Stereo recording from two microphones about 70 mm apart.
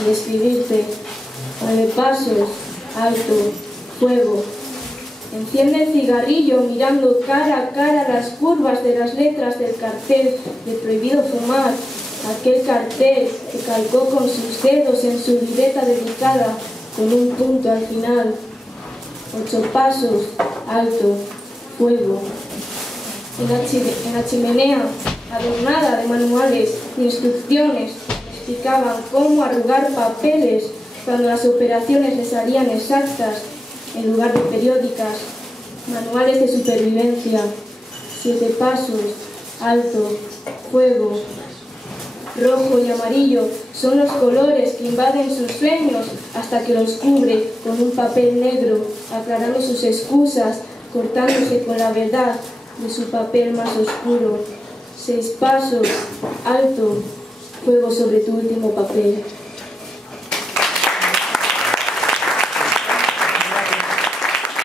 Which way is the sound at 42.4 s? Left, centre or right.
Centre.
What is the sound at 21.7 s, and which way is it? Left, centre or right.
A woman's voice, centre.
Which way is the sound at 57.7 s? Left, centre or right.
Centre.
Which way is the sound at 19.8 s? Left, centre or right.
Centre.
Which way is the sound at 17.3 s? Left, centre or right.
Centre.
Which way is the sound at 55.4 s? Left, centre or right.
Centre.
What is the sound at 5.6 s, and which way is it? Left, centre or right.
A woman's voice, centre.